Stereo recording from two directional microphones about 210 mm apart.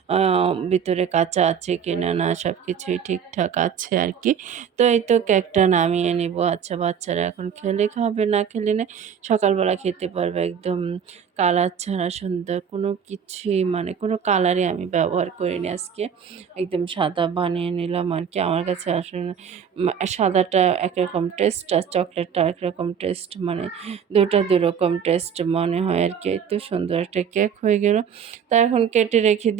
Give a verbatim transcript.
আ ভিতরে কাঁচা আছে কিনা না সবকিছুই ঠিকঠাক আছে আরকি। তো এই তো কেকটা নামিয়ে নিব। আচ্ছা বাচ্চারা এখন খেলে খাবে, না খেলে নেই। সকালবেলা খেতে পারবে একদম কালার ছাড়া সুন্দর কোনো কিছুই মানে কোনো কালারই আমি ব্যবহার করিনি আজকে। একদম সাদা বানিয়ে নিলাম আরকি। আমার কাছে আসলে মা সাদাটা একরকম টেস্ট আর চকলেটটা আরেকরকম টেস্ট মানে দুটা দুরকম টেস্ট মনে হয় আরকি। এই তো সুন্দর একটা কেক হয়ে গেল। তা এখন কেটে রেখে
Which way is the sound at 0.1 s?
30° right (ahead or behind).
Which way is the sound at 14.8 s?
35° right (ahead or behind).